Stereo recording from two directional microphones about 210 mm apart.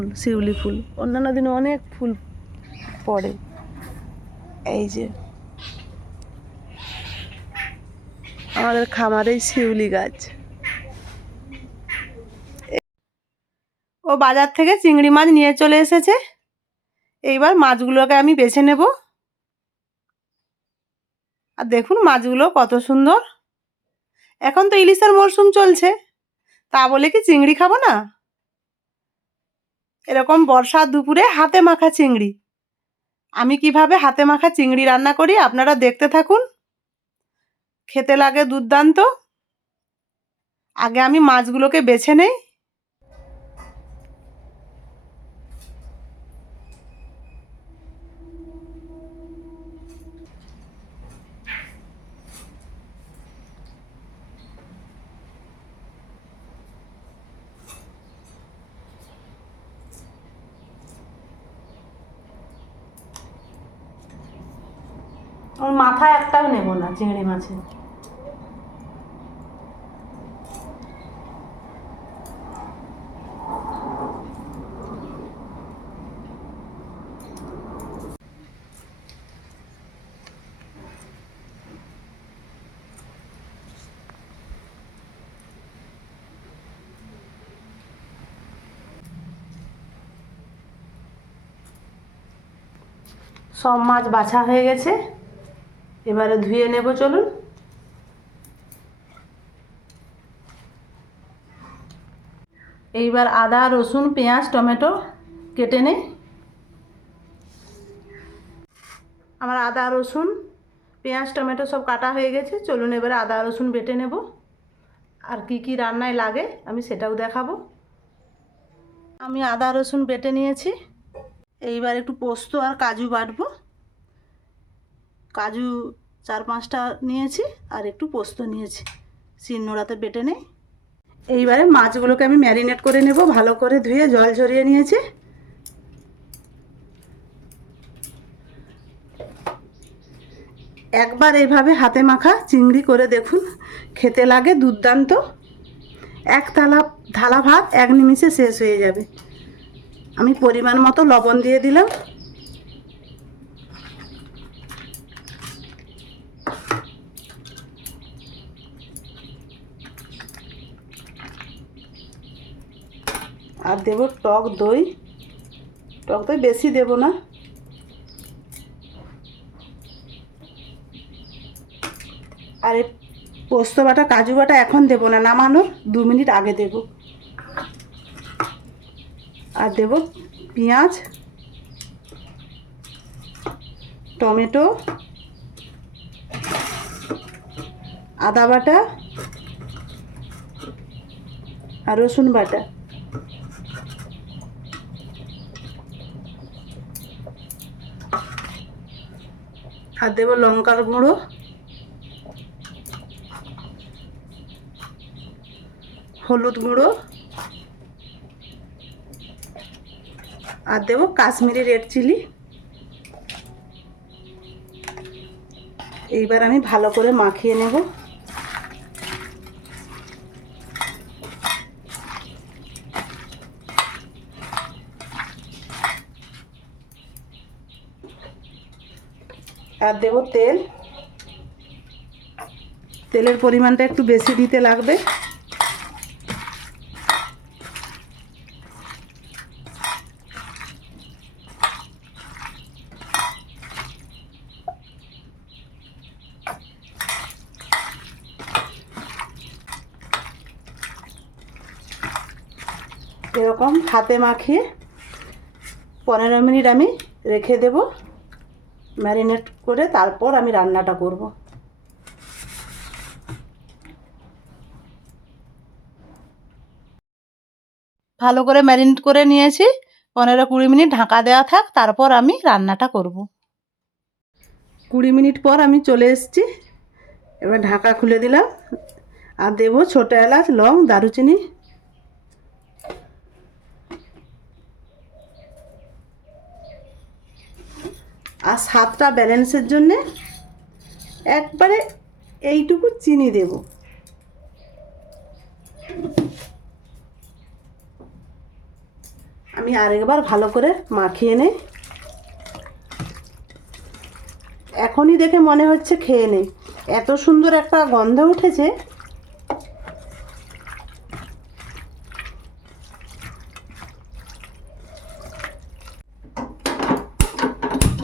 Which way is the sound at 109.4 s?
5° left (ahead or behind).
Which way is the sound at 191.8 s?
40° right (ahead or behind).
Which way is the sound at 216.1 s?
50° right (ahead or behind).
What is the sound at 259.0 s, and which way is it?
A woman's voice, 20° right (ahead or behind).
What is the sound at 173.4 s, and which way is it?
A woman's voice, 40° right (ahead or behind).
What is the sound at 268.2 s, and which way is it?
Speech, 5° right (ahead or behind).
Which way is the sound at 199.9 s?
55° right (ahead or behind).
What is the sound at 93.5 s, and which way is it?
A woman's voice, 10° left (ahead or behind).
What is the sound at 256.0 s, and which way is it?
A woman's voice, 20° right (ahead or behind).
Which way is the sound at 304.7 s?
20° right (ahead or behind).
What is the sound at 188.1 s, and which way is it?
A woman's voice, 45° right (ahead or behind).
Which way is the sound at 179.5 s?
40° right (ahead or behind).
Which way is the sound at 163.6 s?
35° right (ahead or behind).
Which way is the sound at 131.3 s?
60° right (ahead or behind).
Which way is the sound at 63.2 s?
5° right (ahead or behind).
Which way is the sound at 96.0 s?
5° left (ahead or behind).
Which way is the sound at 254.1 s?
25° right (ahead or behind).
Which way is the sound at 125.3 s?
Centre (ahead or behind).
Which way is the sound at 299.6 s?
40° right (ahead or behind).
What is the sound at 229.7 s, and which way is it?
Speech, 30° right (ahead or behind).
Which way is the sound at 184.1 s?
40° right (ahead or behind).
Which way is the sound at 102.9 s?
15° left (ahead or behind).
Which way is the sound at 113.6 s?
5° left (ahead or behind).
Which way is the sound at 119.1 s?
Centre (ahead or behind).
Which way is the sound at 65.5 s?
15° left (ahead or behind).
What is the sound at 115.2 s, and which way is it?
Speech, 5° left (ahead or behind).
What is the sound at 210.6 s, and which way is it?
Speech, 60° right (ahead or behind).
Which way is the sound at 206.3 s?
55° right (ahead or behind).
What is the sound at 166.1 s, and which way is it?
Speech, 25° right (ahead or behind).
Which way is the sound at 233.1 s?
40° right (ahead or behind).